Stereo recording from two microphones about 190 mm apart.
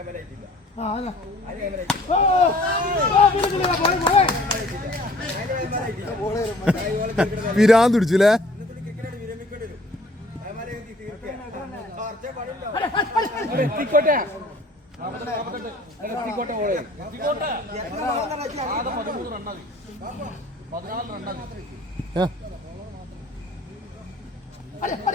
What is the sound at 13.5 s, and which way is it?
A man's voice, 45° right (ahead or behind).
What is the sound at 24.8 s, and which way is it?
Speech, 40° left (ahead or behind).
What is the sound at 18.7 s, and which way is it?
A man's voice, 50° right (ahead or behind).